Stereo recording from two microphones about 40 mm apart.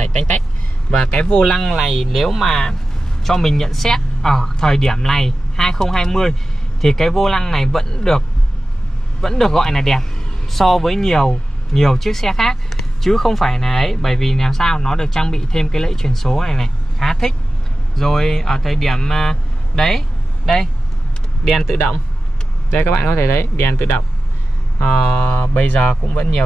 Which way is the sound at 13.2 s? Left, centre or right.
Centre.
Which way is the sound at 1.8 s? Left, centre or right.
Centre.